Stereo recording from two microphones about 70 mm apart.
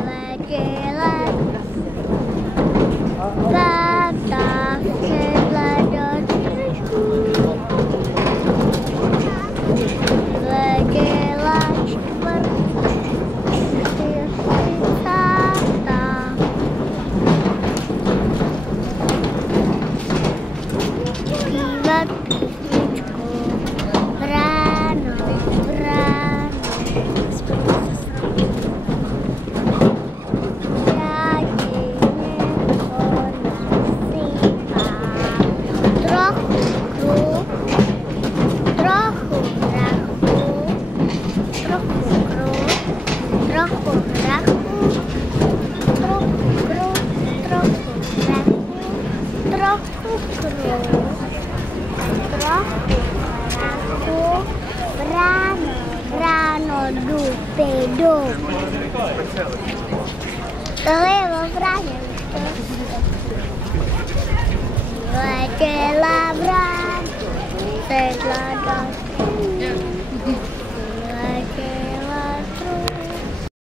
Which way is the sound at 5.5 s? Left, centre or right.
Centre.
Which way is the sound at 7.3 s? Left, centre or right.
Right.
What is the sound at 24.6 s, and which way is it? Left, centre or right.
Child singing, right.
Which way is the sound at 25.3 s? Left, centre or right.
Right.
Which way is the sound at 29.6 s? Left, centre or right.
Right.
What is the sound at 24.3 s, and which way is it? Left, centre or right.
Child singing, centre.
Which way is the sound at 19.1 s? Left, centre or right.
Centre.